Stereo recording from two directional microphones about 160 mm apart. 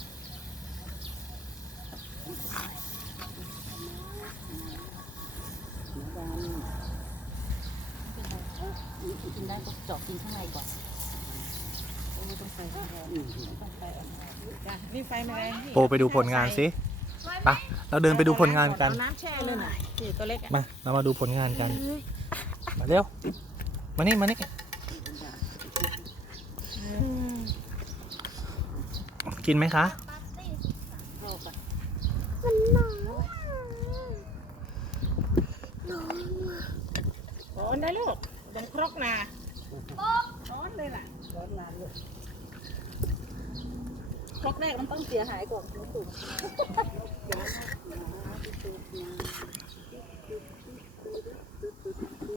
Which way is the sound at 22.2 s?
10° left (ahead or behind).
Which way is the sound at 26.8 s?
55° right (ahead or behind).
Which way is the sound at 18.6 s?
25° right (ahead or behind).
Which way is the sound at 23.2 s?
65° left (ahead or behind).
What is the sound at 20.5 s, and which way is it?
Speech, 35° right (ahead or behind).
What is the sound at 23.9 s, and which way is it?
Speech, 10° right (ahead or behind).